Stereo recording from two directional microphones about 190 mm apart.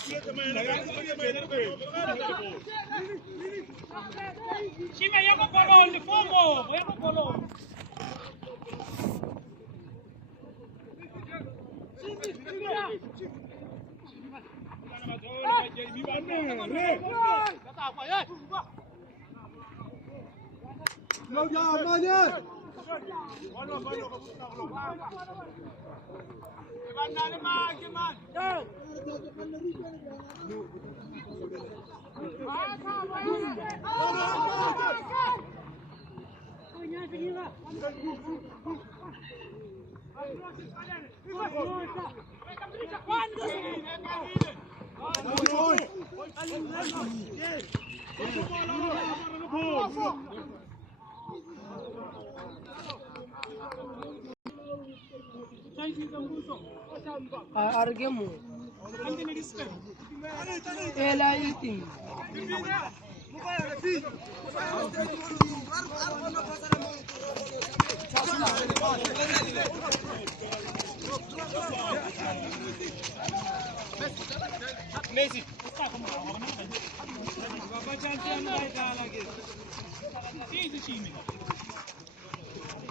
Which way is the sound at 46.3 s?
25° left (ahead or behind).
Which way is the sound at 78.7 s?
45° left (ahead or behind).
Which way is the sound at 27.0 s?
15° left (ahead or behind).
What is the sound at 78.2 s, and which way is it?
Speech, 30° left (ahead or behind).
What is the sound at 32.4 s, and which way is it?
A man's voice, 15° left (ahead or behind).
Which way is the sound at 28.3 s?
10° right (ahead or behind).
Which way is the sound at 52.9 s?
Centre (ahead or behind).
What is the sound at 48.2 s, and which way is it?
Speech, 40° left (ahead or behind).